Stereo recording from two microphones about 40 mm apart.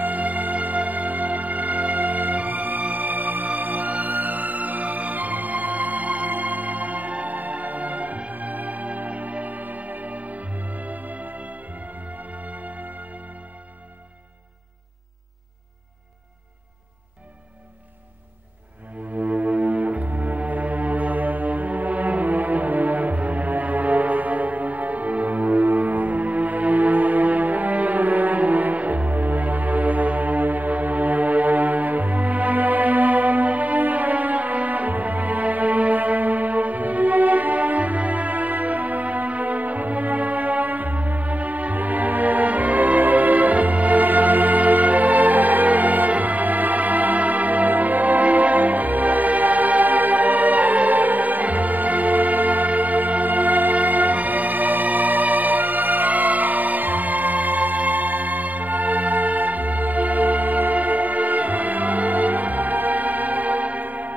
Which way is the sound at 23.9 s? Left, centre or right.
Right.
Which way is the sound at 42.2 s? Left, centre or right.
Right.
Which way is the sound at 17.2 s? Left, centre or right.
Right.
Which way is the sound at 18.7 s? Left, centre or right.
Right.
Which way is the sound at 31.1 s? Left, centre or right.
Right.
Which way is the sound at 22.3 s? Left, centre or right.
Right.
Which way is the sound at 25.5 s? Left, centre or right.
Right.